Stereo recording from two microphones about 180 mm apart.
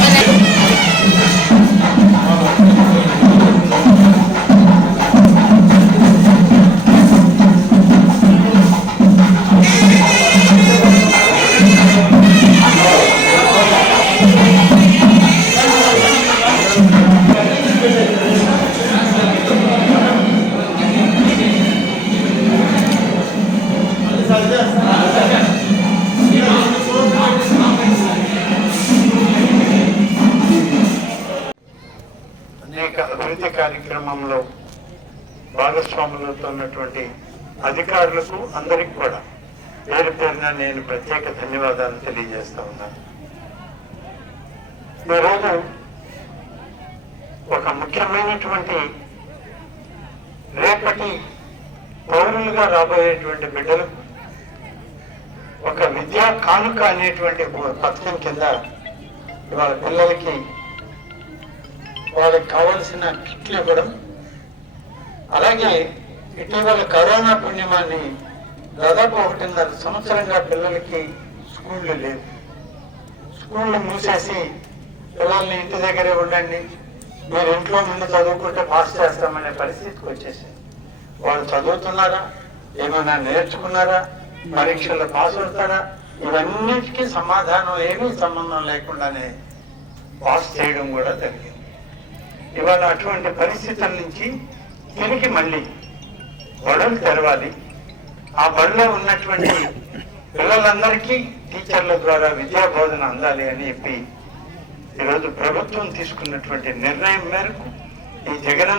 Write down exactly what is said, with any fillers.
అభివృద్ధి కార్యక్రమంలో భాగస్వాములవుతున్నటువంటి అధికారులకు అందరికి కూడా పేరు పేరున నేను ప్రత్యేక ధన్యవాదాలు తెలియజేస్తా ఉన్నాను. ఈరోజు ఒక ముఖ్యమైనటువంటి రేపటి పౌరులుగా రాబోయేటువంటి బిడ్డలకు ఒక విద్యా కానుక అనేటువంటి పథకం కింద ఇవాళ పిల్లలకి వాళ్ళకి కావలసిన కిట్లు ఇవ్వడం, అలాగే ఇటీవల కరోనా పుణ్యమాన్ని దాదాపు ఒకటిన్నర సంవత్సరంగా పిల్లలకి స్కూళ్ళు లేవు. స్కూళ్ళు మూసేసి పిల్లల్ని ఇంటి దగ్గరే ఉండండి, మీరు ఇంట్లో నుండి చదువుకుంటే పాస్ చేస్తామనే పరిస్థితికి వచ్చేసింది. వాళ్ళు చదువుతున్నారా, ఏమైనా నేర్చుకున్నారా, పరీక్షల్లో పాస్ అవుతారా, ఇవన్నిటికీ సమాధానం ఏమీ సంబంధం లేకుండానే పాస్ చేయడం కూడా జరిగింది. ఇవాళ అటువంటి పరిస్థితుల నుంచి తిరిగి మళ్ళీ బడులు తెరవాలి. ఆ బడిలో ఉన్నటువంటి పిల్లలందరికీ టీచర్ల ద్వారా విద్యా బోధన అందాలి అని చెప్పి ఈరోజు ప్రభుత్వం తీసుకున్నటువంటి నిర్ణయం మేరకు ఈ జగనన్న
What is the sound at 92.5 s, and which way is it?
A man's voice, 25° right (ahead or behind).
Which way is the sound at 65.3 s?
35° right (ahead or behind).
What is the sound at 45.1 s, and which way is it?
A man's voice, 15° right (ahead or behind).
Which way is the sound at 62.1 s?
30° right (ahead or behind).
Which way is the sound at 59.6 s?
20° right (ahead or behind).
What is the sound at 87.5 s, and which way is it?
A man's voice, 25° right (ahead or behind).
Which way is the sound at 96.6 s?
20° right (ahead or behind).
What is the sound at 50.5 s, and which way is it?
A man's voice, 20° right (ahead or behind).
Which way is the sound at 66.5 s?
35° right (ahead or behind).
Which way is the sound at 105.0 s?
20° right (ahead or behind).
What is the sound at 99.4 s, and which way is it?
Speech, 50° right (ahead or behind).